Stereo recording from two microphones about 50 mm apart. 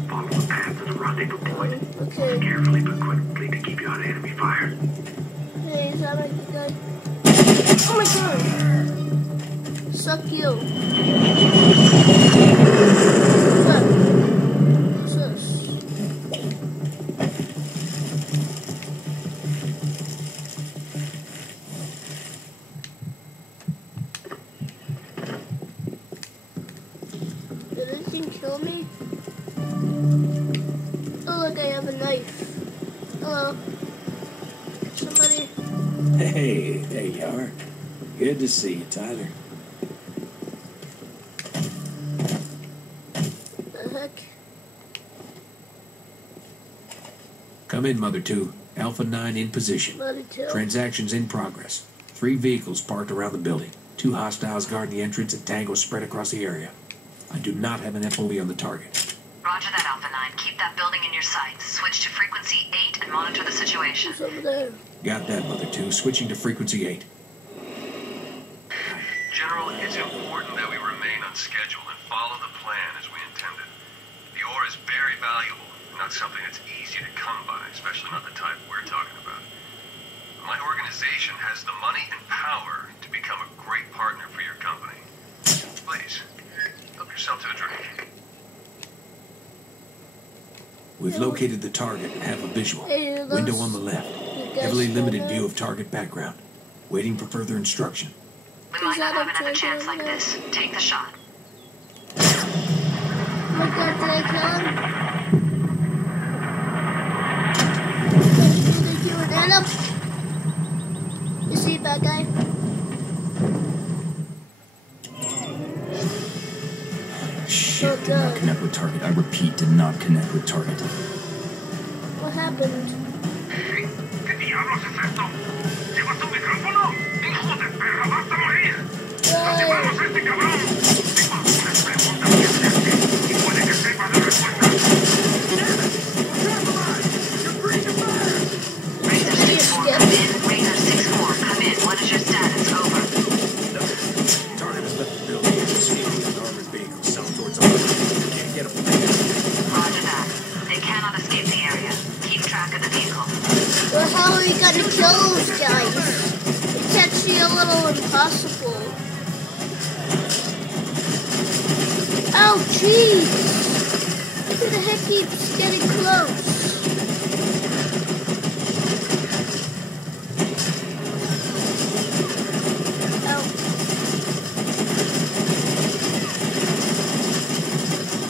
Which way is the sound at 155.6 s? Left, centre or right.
Left.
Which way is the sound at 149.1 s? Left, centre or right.
Centre.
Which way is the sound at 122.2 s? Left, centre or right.
Left.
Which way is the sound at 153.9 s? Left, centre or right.
Left.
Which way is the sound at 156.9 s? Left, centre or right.
Left.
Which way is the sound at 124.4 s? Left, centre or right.
Centre.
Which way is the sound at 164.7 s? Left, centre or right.
Left.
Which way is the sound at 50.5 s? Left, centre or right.
Centre.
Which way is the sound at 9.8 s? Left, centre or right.
Left.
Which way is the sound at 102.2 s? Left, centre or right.
Centre.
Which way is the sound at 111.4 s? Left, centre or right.
Left.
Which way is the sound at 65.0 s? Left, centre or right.
Right.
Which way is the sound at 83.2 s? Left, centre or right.
Centre.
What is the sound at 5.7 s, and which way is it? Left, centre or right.
Speech, left.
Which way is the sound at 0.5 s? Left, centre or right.
Right.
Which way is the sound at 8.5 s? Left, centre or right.
Left.